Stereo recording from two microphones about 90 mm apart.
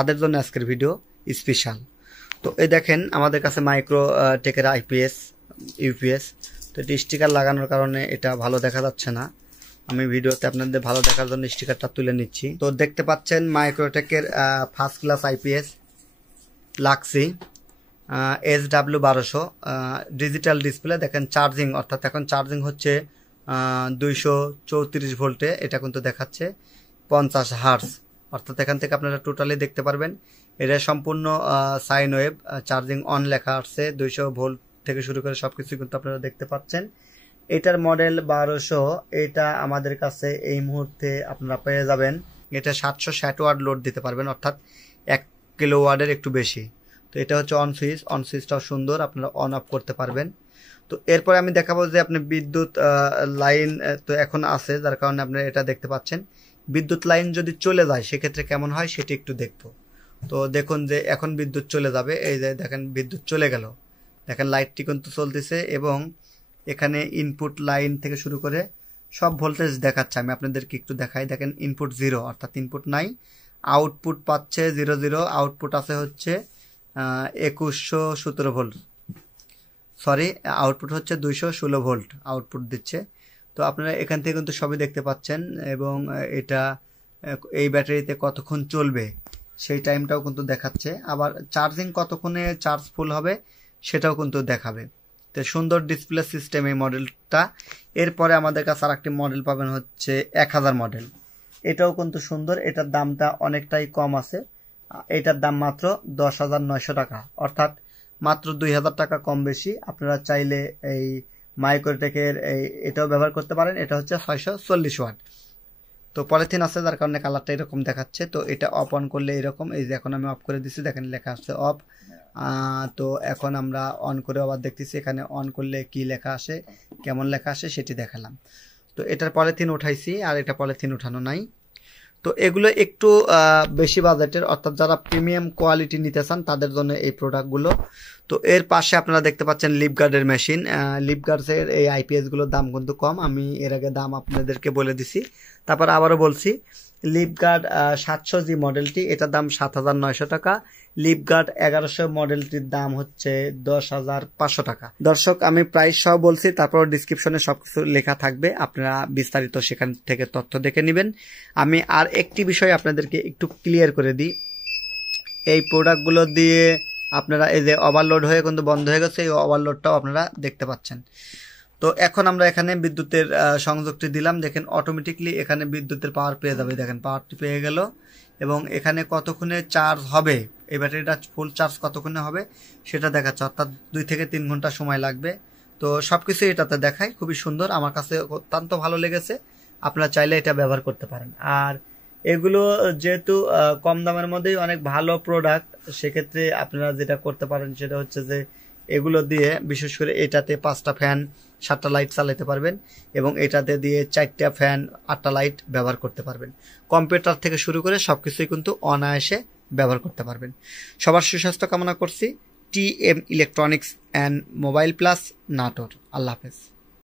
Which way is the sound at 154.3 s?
25° left (ahead or behind).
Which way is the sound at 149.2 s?
20° left (ahead or behind).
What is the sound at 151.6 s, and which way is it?
Speech, 40° left (ahead or behind).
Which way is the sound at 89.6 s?
20° left (ahead or behind).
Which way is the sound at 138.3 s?
Centre (ahead or behind).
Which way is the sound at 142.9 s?
80° left.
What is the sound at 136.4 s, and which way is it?
Speech, 75° left (ahead or behind).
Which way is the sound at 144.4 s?
5° left (ahead or behind).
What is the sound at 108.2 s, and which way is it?
Speech, 5° left (ahead or behind).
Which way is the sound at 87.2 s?
Centre (ahead or behind).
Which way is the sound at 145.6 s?
20° left (ahead or behind).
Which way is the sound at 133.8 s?
55° left (ahead or behind).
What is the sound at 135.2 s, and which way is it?
Speech, 50° left (ahead or behind).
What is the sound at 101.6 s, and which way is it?
Speech, 25° left (ahead or behind).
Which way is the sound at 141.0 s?
40° left (ahead or behind).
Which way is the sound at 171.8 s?
5° left (ahead or behind).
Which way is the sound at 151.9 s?
55° left (ahead or behind).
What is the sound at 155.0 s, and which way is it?
Speech, 50° right (ahead or behind).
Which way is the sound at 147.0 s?
40° left (ahead or behind).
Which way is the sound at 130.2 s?
Centre (ahead or behind).